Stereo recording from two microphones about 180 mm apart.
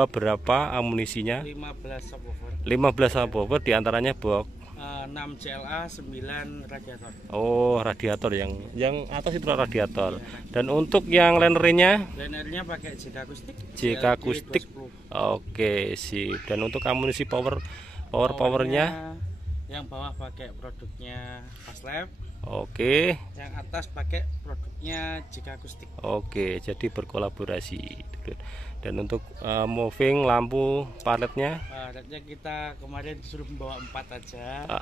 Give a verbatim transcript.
Berapa amunisinya? lima belas subwoofer. lima belas subwoofer, diantaranya box uh, enam C L A, sembilan radiator. Oh, radiator yang yang atas itu radiator. Ya. Dan untuk yang linernya? Linernya pakai J K Acoustic. J K Acoustic. Oke, sip. Dan untuk amunisi power power powernya? Yang bawah pakai produknya Faslab. Oke. Yang atas pakai produknya J K Acoustic. Oke, jadi berkolaborasi. Dan untuk uh, moving lampu paletnya? Paletnya kita kemarin disuruh membawa empat aja. Uh,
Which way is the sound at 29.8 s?
Centre (ahead or behind).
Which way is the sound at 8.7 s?
30° right (ahead or behind).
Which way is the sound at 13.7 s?
5° left (ahead or behind).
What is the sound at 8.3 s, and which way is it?
Speech, 15° right (ahead or behind).